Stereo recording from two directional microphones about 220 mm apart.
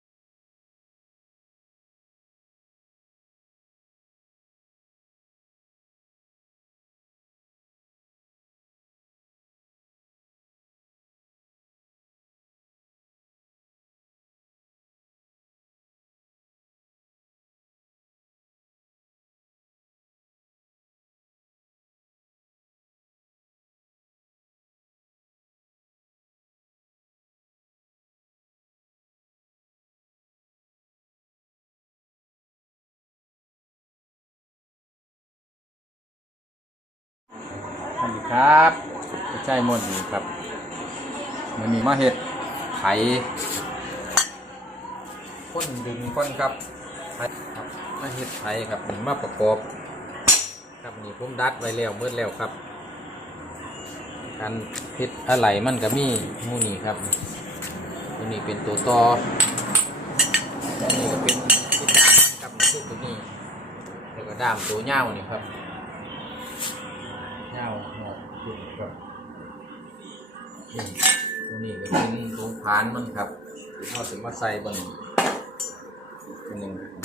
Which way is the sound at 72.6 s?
10° right (ahead or behind).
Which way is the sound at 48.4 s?
5° left (ahead or behind).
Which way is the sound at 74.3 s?
Centre (ahead or behind).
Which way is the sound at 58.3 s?
Centre (ahead or behind).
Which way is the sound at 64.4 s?
Centre (ahead or behind).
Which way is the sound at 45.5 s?
20° left (ahead or behind).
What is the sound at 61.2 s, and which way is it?
Clink, 5° right (ahead or behind).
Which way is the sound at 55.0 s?
Centre (ahead or behind).